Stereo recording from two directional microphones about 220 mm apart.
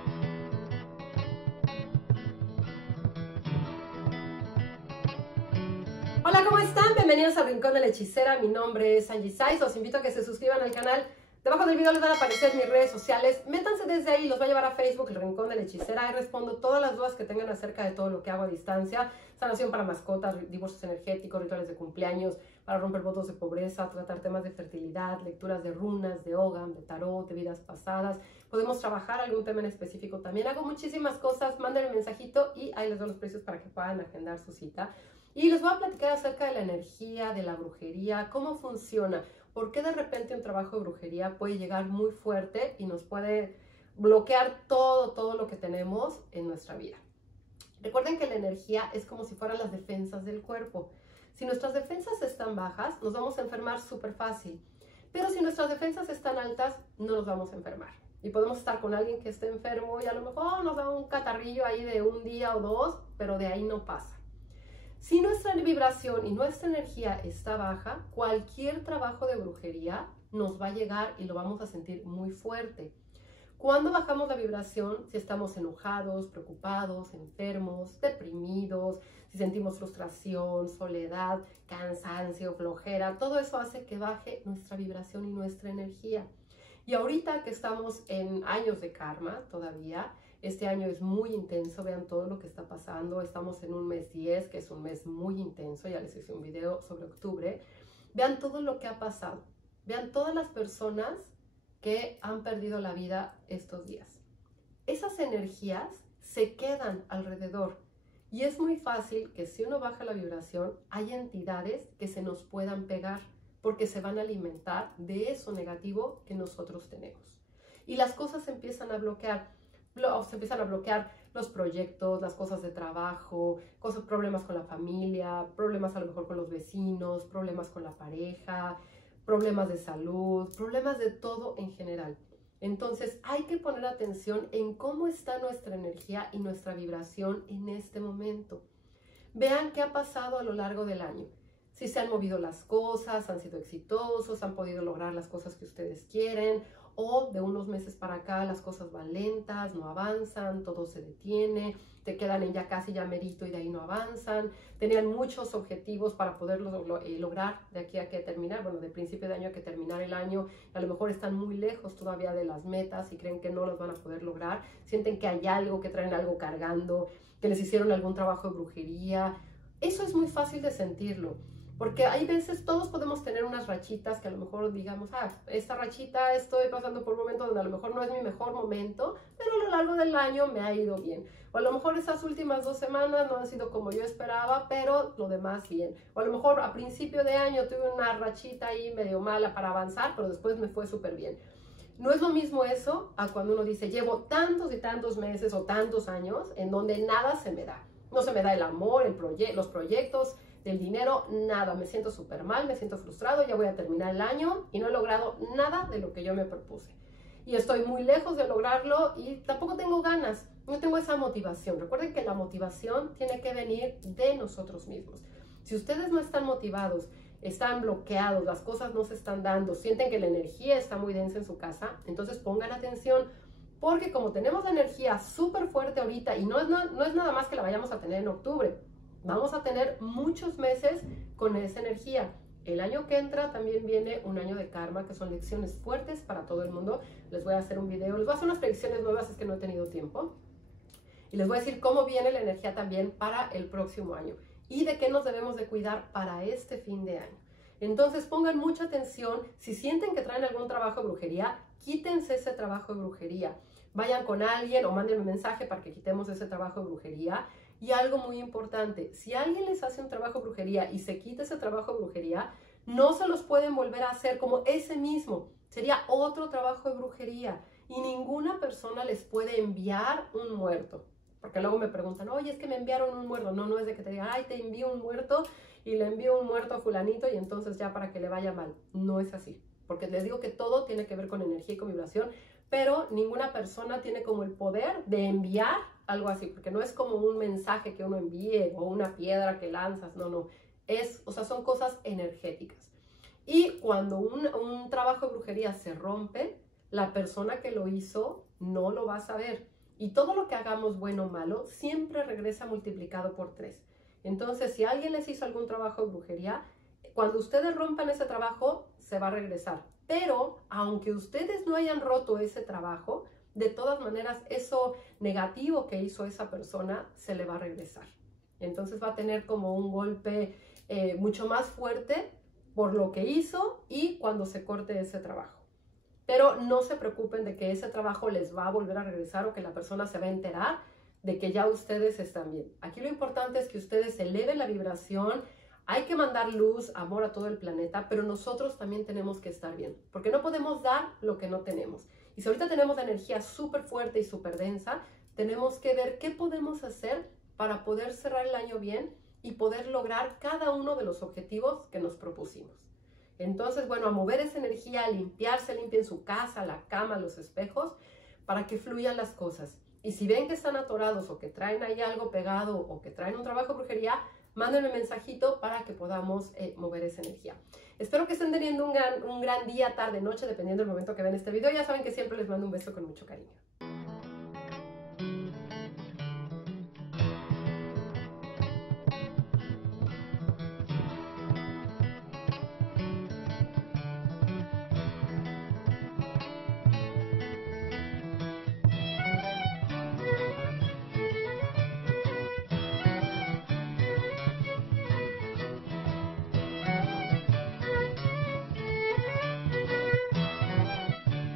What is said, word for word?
Hola, ¿cómo están? Bienvenidos al Rincón de la Hechicera. Mi nombre es Angie Saiz. Los invito a que se suscriban al canal. Debajo del video les van a aparecer mis redes sociales. Métanse desde ahí, los va a llevar a Facebook, el Rincón de la Hechicera. Ahí respondo todas las dudas que tengan acerca de todo lo que hago a distancia. Sanación para mascotas, divorcios energéticos, rituales de cumpleaños, para romper votos de pobreza, tratar temas de fertilidad, lecturas de runas, de Ogam, de tarot, de vidas pasadas. Podemos trabajar algún tema en específico también. Hago muchísimas cosas. Manden el mensajito y ahí les doy los precios para que puedan agendar su cita. Y les voy a platicar acerca de la energía, de la brujería, cómo funciona, por qué de repente un trabajo de brujería puede llegar muy fuerte y nos puede bloquear todo, todo lo que tenemos en nuestra vida. Recuerden que la energía es como si fueran las defensas del cuerpo. Si nuestras defensas están bajas, nos vamos a enfermar súper fácil. Pero si nuestras defensas están altas, no nos vamos a enfermar. Y podemos estar con alguien que esté enfermo y a lo mejor nos da un catarrillo ahí de un día o dos, pero de ahí no pasa. Si nuestra vibración y nuestra energía está baja, cualquier trabajo de brujería nos va a llegar y lo vamos a sentir muy fuerte. Cuando bajamos la vibración, si estamos enojados, preocupados, enfermos, deprimidos, si sentimos frustración, soledad, cansancio, flojera, todo eso hace que baje nuestra vibración y nuestra energía. Y ahorita que estamos en años de karma todavía, este año es muy intenso, vean todo lo que está pasando. Estamos en un mes diez, que es un mes muy intenso, ya les hice un video sobre octubre. Vean todo lo que ha pasado. Vean todas las personas que han perdido la vida estos días. Esas energías se quedan alrededor. Y es muy fácil que si uno baja la vibración, hay entidades que se nos puedan pegar, porque se van a alimentar de eso negativo que nosotros tenemos. Y las cosas se empiezan a bloquear. Se empiezan a bloquear los proyectos, las cosas de trabajo, cosas, problemas con la familia, problemas a lo mejor con los vecinos, problemas con la pareja, problemas de salud, problemas de todo en general. Entonces hay que poner atención en cómo está nuestra energía y nuestra vibración en este momento. Vean qué ha pasado a lo largo del año. Si se han movido las cosas, han sido exitosos, han podido lograr las cosas que ustedes quieren, o de unos meses para acá las cosas van lentas, no avanzan, todo se detiene, te quedan en ya casi ya merito y de ahí no avanzan. Tenían muchos objetivos para poderlos lograr de aquí a que terminar, bueno, de principio de año a que terminar el año. A lo mejor están muy lejos todavía de las metas y creen que no los van a poder lograr. Sienten que hay algo, que traen algo cargando, que les hicieron algún trabajo de brujería. Eso es muy fácil de sentirlo. Porque hay veces, todos podemos tener unas rachitas que a lo mejor digamos, ah, esta rachita estoy pasando por un momento donde a lo mejor no es mi mejor momento, pero a lo largo del año me ha ido bien. O a lo mejor esas últimas dos semanas no han sido como yo esperaba, pero lo demás bien. O a lo mejor a principio de año tuve una rachita ahí medio mala para avanzar, pero después me fue súper bien. No es lo mismo eso a cuando uno dice, llevo tantos y tantos meses o tantos años en donde nada se me da. No se me da el amor, el proye- los proyectos, del dinero, nada, me siento súper mal, me siento frustrado, ya voy a terminar el año y no he logrado nada de lo que yo me propuse. Y estoy muy lejos de lograrlo y tampoco tengo ganas, no tengo esa motivación. Recuerden que la motivación tiene que venir de nosotros mismos. Si ustedes no están motivados, están bloqueados, las cosas no se están dando, sienten que la energía está muy densa en su casa, entonces pongan atención, porque como tenemos la energía súper fuerte ahorita, y no es, no, no es nada más que la vayamos a tener en octubre, vamos a tener muchos meses con esa energía. El año que entra también viene un año de karma, que son lecciones fuertes para todo el mundo. Les voy a hacer un video, les voy a hacer unas predicciones nuevas, es que no he tenido tiempo. Y les voy a decir cómo viene la energía también para el próximo año y de qué nos debemos de cuidar para este fin de año. Entonces pongan mucha atención. Si sienten que traen algún trabajo de brujería, quítense ese trabajo de brujería. Vayan con alguien o mándenme un mensaje para que quitemos ese trabajo de brujería. Y algo muy importante, si alguien les hace un trabajo de brujería y se quita ese trabajo de brujería, no se los pueden volver a hacer como ese mismo. Sería otro trabajo de brujería y ninguna persona les puede enviar un muerto. Porque luego me preguntan, oye, es que me enviaron un muerto. No, no es de que te digan, ay, te envío un muerto y le envío un muerto a fulanito y entonces ya para que le vaya mal. No es así. Porque les digo que todo tiene que ver con energía y con vibración, pero ninguna persona tiene como el poder de enviar algo así, porque no es como un mensaje que uno envíe o una piedra que lanzas, no, no. Es, o sea, son cosas energéticas. Y cuando un, un trabajo de brujería se rompe, la persona que lo hizo no lo va a saber. Y todo lo que hagamos, bueno o malo, siempre regresa multiplicado por tres. Entonces, si alguien les hizo algún trabajo de brujería, cuando ustedes rompan ese trabajo, se va a regresar. Pero, aunque ustedes no hayan roto ese trabajo, de todas maneras, eso negativo que hizo esa persona se le va a regresar. Entonces va a tener como un golpe eh, mucho más fuerte por lo que hizo y cuando se corte ese trabajo. Pero no se preocupen de que ese trabajo les va a volver a regresar o que la persona se va a enterar de que ya ustedes están bien. Aquí lo importante es que ustedes eleven la vibración. Hay que mandar luz, amor a todo el planeta, pero nosotros también tenemos que estar bien, porque no podemos dar lo que no tenemos. Y si ahorita tenemos la energía súper fuerte y súper densa, tenemos que ver qué podemos hacer para poder cerrar el año bien y poder lograr cada uno de los objetivos que nos propusimos. Entonces, bueno, a mover esa energía, a limpiarse, limpien su casa, la cama, los espejos, para que fluyan las cosas. Y si ven que están atorados o que traen ahí algo pegado o que traen un trabajo de brujería, mándenme un mensajito para que podamos eh, mover esa energía. Espero que estén teniendo un gran, un gran día, tarde, noche, dependiendo del momento que vean este video. Ya saben que siempre les mando un beso con mucho cariño.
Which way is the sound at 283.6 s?
10° left (ahead or behind).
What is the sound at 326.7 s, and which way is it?
Speech, 10° left (ahead or behind).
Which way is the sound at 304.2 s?
10° left (ahead or behind).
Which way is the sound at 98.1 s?
10° left (ahead or behind).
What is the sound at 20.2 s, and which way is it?
A woman's voice, 10° left (ahead or behind).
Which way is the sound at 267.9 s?
10° left (ahead or behind).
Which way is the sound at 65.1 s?
10° left (ahead or behind).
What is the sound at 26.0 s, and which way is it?
Speech, 10° left (ahead or behind).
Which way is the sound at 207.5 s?
10° left (ahead or behind).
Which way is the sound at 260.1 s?
10° left (ahead or behind).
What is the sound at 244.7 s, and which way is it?
Speech, 10° left (ahead or behind).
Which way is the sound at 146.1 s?
10° left (ahead or behind).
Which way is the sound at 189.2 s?
10° left (ahead or behind).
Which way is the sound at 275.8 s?
10° left (ahead or behind).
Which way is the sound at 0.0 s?
Centre (ahead or behind).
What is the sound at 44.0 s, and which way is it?
Speech, 10° left (ahead or behind).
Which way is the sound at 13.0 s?
10° left (ahead or behind).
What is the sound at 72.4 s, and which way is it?
Speech, 20° left (ahead or behind).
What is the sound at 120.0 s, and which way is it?
A woman's voice, 10° left (ahead or behind).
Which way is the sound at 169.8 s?
10° left (ahead or behind).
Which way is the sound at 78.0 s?
10° left (ahead or behind).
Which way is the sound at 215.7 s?
10° left (ahead or behind).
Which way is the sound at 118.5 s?
10° left (ahead or behind).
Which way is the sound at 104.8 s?
10° left (ahead or behind).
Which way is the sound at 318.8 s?
10° left (ahead or behind).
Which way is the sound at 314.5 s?
10° left (ahead or behind).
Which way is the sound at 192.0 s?
10° left (ahead or behind).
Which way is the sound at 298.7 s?
10° left (ahead or behind).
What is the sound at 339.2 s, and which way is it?
Speech, 10° left (ahead or behind).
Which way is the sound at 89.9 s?
10° left (ahead or behind).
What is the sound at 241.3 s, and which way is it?
Speech, 10° left (ahead or behind).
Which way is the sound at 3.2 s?
Centre (ahead or behind).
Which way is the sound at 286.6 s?
10° left (ahead or behind).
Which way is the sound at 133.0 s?
10° left (ahead or behind).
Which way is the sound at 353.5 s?
10° left (ahead or behind).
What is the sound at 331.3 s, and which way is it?
Speech, 10° left (ahead or behind).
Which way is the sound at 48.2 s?
10° left (ahead or behind).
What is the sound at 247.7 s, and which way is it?
Speech, 10° left (ahead or behind).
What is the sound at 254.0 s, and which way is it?
Speech, 10° left (ahead or behind).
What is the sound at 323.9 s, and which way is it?
Speech, 10° left (ahead or behind).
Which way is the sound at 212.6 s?
10° left (ahead or behind).